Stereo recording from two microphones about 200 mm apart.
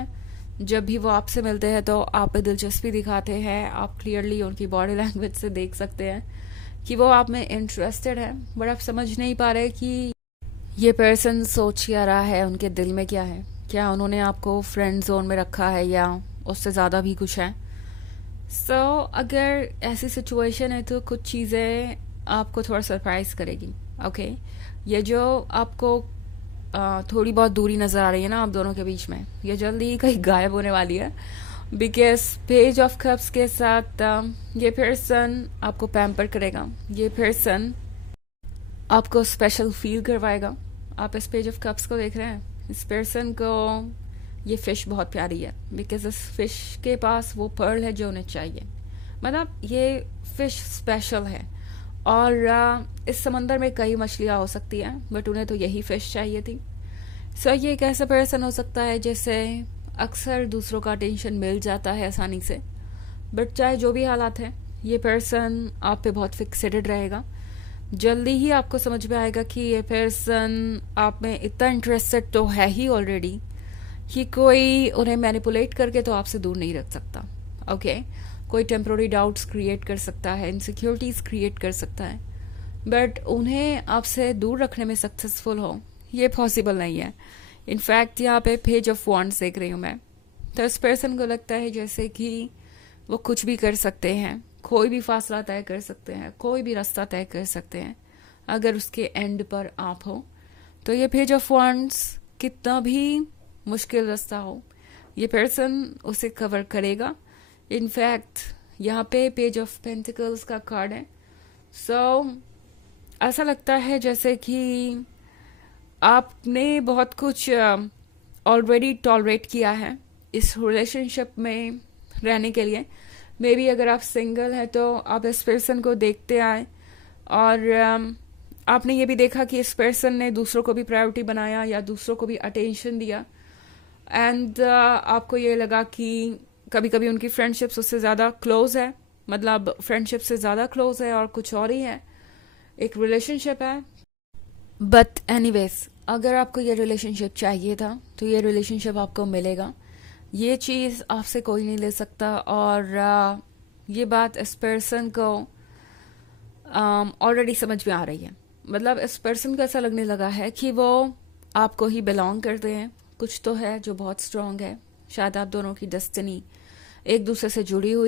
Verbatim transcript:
जब भी वो आपसे मिलते हैं तो आप पे दिलचस्पी दिखाते हैं। आप क्लियरली उनकी बॉडी लैंग्वेज से देख सकते हैं कि वो आप में इंटरेस्टेड है, बट आप समझ नहीं पा रहे कि ये पर्सन सोच क्या रहा है, उनके दिल में क्या है। क्या उन्होंने आपको फ्रेंड जोन में रखा है या उससे ज़्यादा भी कुछ है। सो so, अगर ऐसी सिचुएशन है तो कुछ चीज़ें आपको थोड़ा सरप्राइज करेगी। Okay okay? ये जो आपको आ, थोड़ी बहुत दूरी नज़र आ रही है ना आप दोनों के बीच में, ये जल्दी ही कहीं गायब होने वाली है। बिकॉज पेज ऑफ कप्स के साथ आ, ये पर्सन आपको पैम्पर करेगा, ये पर्सन आपको स्पेशल फील करवाएगा। आप इस पेज ऑफ कप्स को देख रहे हैं, इस पर्सन को ये फिश बहुत प्यारी है। बिकॉज इस फिश के पास वो पर्ल है जो उन्हें चाहिए, मतलब ये फिश स्पेशल है। और आ, इस समंदर में कई मछलियाँ हो सकती हैं, बट उन्हें तो यही फिश चाहिए थी। सो so, ये एक ऐसा पर्सन हो सकता है जैसे अक्सर दूसरों का अटेंशन मिल जाता है आसानी से, बट चाहे जो भी हालात हैं ये पर्सन आप पे बहुत फिक्सेटेड रहेगा। जल्दी ही आपको समझ में आएगा कि ये पर्सन आप में इतना इंटरेस्टेड तो है ही ऑलरेडी कि कोई उन्हें मैनिपुलेट करके तो आपसे दूर नहीं रख सकता। Okay okay? कोई टेम्पोररी डाउट्स क्रिएट कर सकता है, इनसिक्योरिटीज क्रिएट कर सकता है, बट उन्हें आपसे दूर रखने में सक्सेसफुल हो ये पॉसिबल नहीं है। इनफैक्ट यहाँ पे पेज ऑफ वॉन्ड्स देख रही हूँ मैं, तो इस पर्सन को लगता है जैसे कि वो कुछ भी कर सकते हैं, कोई भी फासला तय कर सकते हैं, कोई भी रास्ता तय कर सकते हैं अगर उसके एंड पर आप हो। तो ये पेज ऑफ वॉन्ड्स कितना भी मुश्किल रास्ता हो ये पर्सन उसे कवर करेगा। इनफैक्ट यहाँ पे पेज ऑफ पेंटिकल्स का कार्ड है। सो so, ऐसा लगता है जैसे कि आपने बहुत कुछ ऑलरेडी टॉलरेट किया है इस रिलेशनशिप में रहने के लिए। मे बी अगर आप सिंगल हैं तो आप इस पर्सन को देखते आए और आपने ये भी देखा कि इस पर्सन ने दूसरों को भी प्रायोरिटी बनाया या दूसरों को भी अटेंशन दिया, एंड uh, आपको ये लगा कि कभी कभी उनकी फ्रेंडशिप्स उससे ज़्यादा क्लोज है, मतलब फ्रेंडशिप से ज़्यादा क्लोज है और कुछ और ही है, एक रिलेशनशिप है। बट एनीवेज अगर आपको ये रिलेशनशिप चाहिए था तो ये रिलेशनशिप आपको मिलेगा। ये चीज़ आपसे कोई नहीं ले सकता, और आ, ये बात इस पर्सन को ऑलरेडी समझ में आ रही है। मतलब इस पर्सन को ऐसा लगने लगा है कि वो आपको ही बिलोंग करते हैं। कुछ तो है जो बहुत स्ट्रांग है, शायद आप दोनों की डेस्टिनी एक दूसरे से जुड़ी हुई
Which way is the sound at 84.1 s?
55° left (ahead or behind).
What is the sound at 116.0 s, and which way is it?
Speech, 60° left (ahead or behind).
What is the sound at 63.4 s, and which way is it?
A woman's voice, 55° left (ahead or behind).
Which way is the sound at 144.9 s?
55° left (ahead or behind).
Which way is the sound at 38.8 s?
55° left (ahead or behind).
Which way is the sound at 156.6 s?
55° left (ahead or behind).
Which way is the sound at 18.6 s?
55° left (ahead or behind).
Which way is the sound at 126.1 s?
55° left (ahead or behind).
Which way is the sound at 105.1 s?
55° left (ahead or behind).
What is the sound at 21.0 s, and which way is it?
Speech, 55° left (ahead or behind).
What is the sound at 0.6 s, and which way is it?
A woman's voice, 60° left (ahead or behind).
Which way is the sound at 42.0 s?
60° left (ahead or behind).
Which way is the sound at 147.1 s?
50° left (ahead or behind).